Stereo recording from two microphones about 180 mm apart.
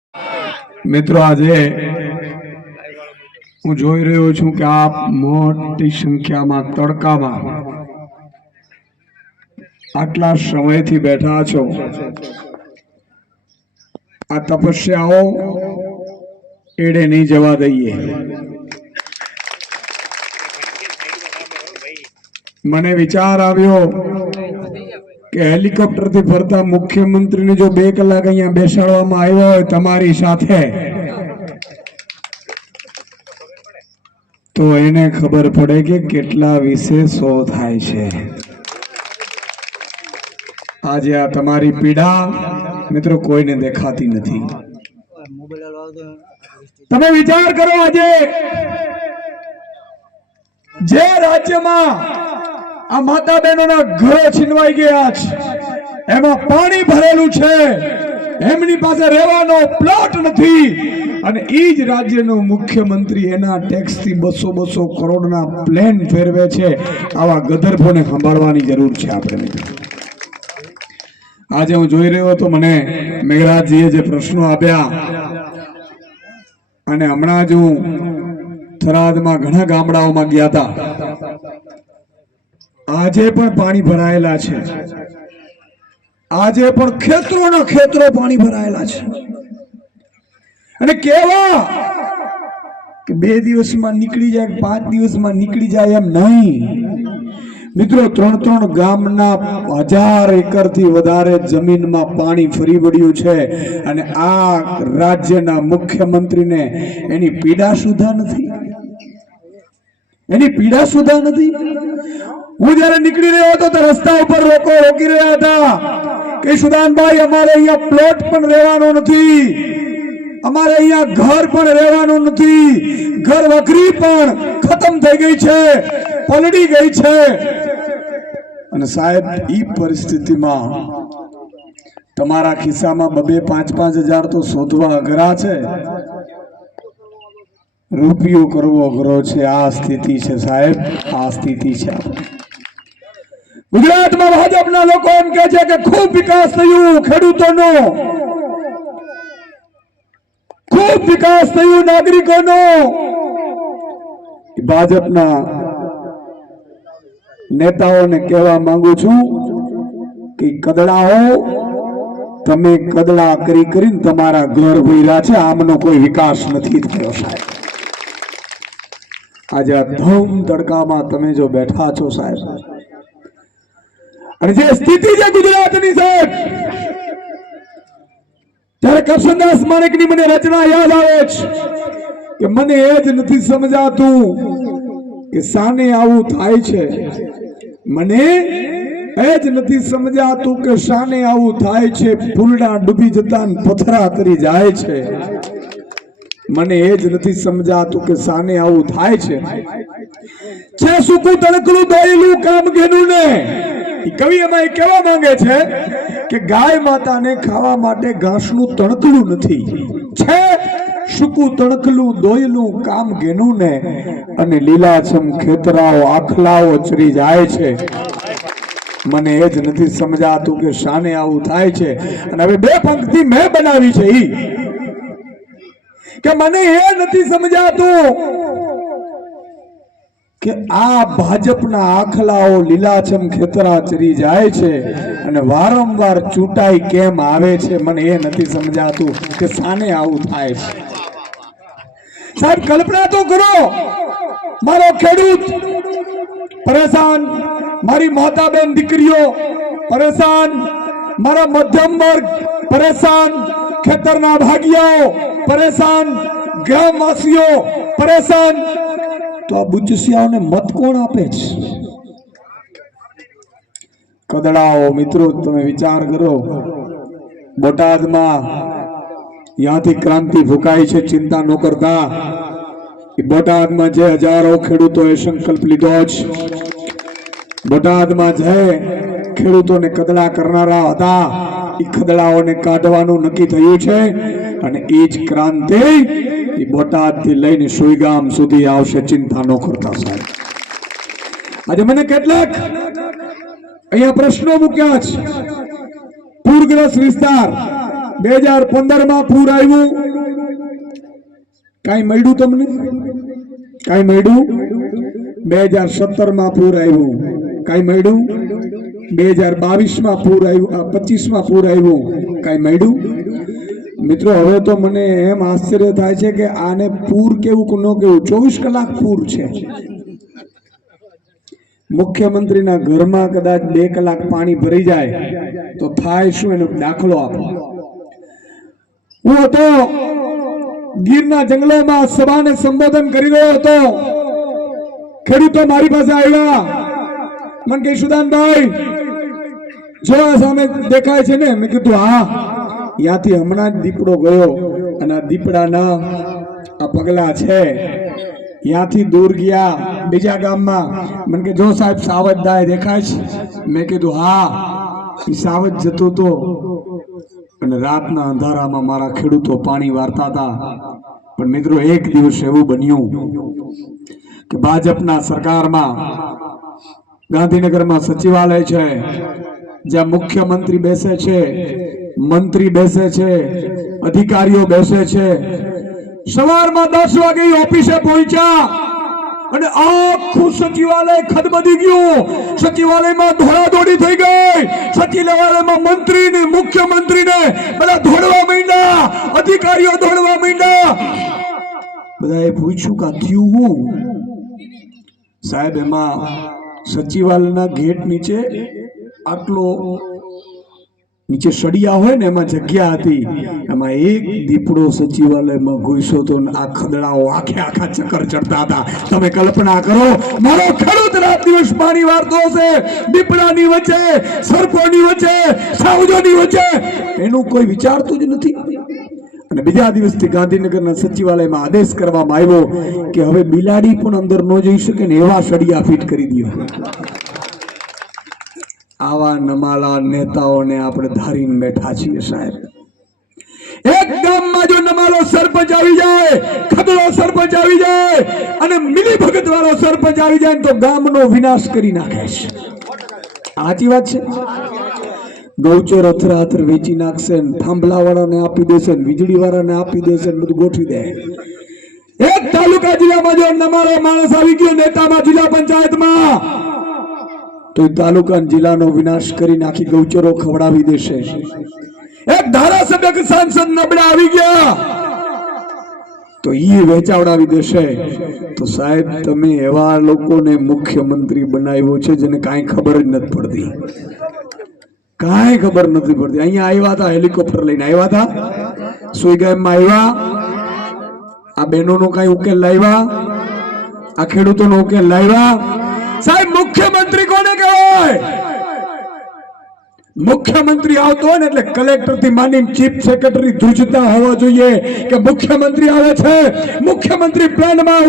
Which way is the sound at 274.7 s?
30° left (ahead or behind).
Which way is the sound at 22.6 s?
45° left (ahead or behind).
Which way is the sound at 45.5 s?
20° left (ahead or behind).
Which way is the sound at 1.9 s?
35° left (ahead or behind).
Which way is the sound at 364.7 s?
55° left (ahead or behind).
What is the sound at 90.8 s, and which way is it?
A man's voice, 45° left (ahead or behind).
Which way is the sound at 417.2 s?
60° left (ahead or behind).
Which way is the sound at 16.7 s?
50° left (ahead or behind).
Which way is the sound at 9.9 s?
45° left (ahead or behind).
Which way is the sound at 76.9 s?
50° left (ahead or behind).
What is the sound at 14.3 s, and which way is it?
A man's voice, 45° left (ahead or behind).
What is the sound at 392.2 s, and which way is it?
A man's voice, 60° left (ahead or behind).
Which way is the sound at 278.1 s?
35° left (ahead or behind).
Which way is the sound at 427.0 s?
45° right (ahead or behind).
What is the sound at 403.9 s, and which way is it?
Speech, 60° left (ahead or behind).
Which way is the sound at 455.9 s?
60° left (ahead or behind).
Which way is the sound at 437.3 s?
60° left (ahead or behind).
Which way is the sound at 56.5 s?
50° left (ahead or behind).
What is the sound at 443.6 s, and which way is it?
Speech, 55° left (ahead or behind).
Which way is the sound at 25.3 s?
45° left (ahead or behind).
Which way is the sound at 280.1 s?
45° left (ahead or behind).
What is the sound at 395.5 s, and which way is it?
A man's voice, 60° left (ahead or behind).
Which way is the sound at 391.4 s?
60° left (ahead or behind).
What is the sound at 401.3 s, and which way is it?
A man's voice, 55° left (ahead or behind).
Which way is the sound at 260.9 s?
35° left (ahead or behind).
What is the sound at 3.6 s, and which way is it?
Speech, 40° left (ahead or behind).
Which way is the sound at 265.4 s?
55° left (ahead or behind).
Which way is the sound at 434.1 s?
55° left (ahead or behind).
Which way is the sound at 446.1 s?
60° left (ahead or behind).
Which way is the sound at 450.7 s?
60° left (ahead or behind).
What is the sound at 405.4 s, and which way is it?
Speech, 60° left (ahead or behind).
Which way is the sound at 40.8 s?
45° left (ahead or behind).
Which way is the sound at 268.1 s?
35° left (ahead or behind).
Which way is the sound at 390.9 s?
Centre (ahead or behind).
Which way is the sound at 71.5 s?
45° left (ahead or behind).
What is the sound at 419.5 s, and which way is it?
Speech, 60° left (ahead or behind).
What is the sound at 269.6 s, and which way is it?
A man's voice, 55° left (ahead or behind).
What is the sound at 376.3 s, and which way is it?
A man's voice, 60° left (ahead or behind).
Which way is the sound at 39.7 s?
35° right (ahead or behind).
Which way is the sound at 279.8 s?
60° left (ahead or behind).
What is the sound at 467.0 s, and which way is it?
A man's voice, 60° left (ahead or behind).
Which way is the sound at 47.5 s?
45° left (ahead or behind).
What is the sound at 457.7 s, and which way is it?
A man's voice, 60° left (ahead or behind).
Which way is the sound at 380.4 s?
60° left (ahead or behind).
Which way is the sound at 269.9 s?
35° left (ahead or behind).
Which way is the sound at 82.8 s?
45° left (ahead or behind).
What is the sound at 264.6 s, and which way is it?
A man's voice, 40° left (ahead or behind).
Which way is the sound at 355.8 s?
60° left (ahead or behind).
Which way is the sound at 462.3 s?
55° left (ahead or behind).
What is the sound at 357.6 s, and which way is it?
A man's voice, 60° left (ahead or behind).